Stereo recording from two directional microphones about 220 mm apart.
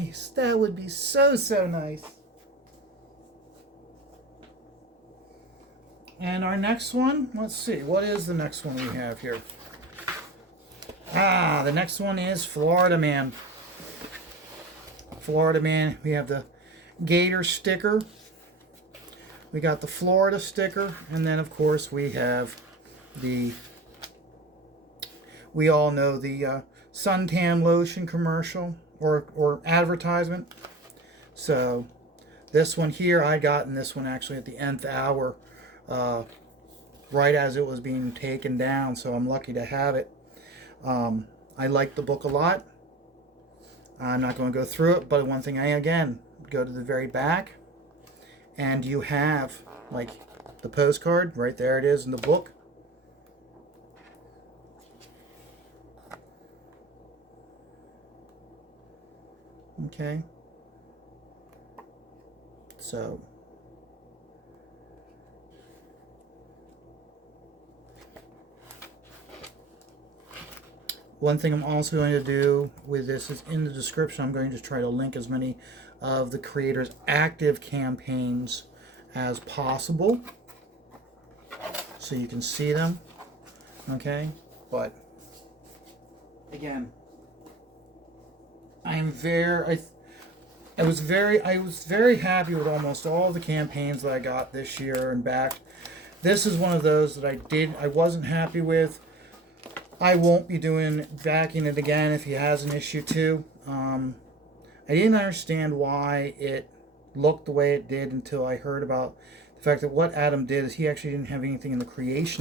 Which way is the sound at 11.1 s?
50° right (ahead or behind).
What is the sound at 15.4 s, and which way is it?
Speech, 50° right (ahead or behind).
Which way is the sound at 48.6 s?
50° right (ahead or behind).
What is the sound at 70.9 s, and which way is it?
Speech, 50° right (ahead or behind).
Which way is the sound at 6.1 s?
50° right (ahead or behind).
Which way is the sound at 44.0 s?
50° right (ahead or behind).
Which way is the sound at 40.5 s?
50° right (ahead or behind).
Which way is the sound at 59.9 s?
50° right (ahead or behind).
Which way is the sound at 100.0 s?
50° right (ahead or behind).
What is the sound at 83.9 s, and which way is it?
Speech, 50° right (ahead or behind).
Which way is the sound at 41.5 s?
50° right (ahead or behind).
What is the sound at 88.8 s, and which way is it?
Speech, 50° right (ahead or behind).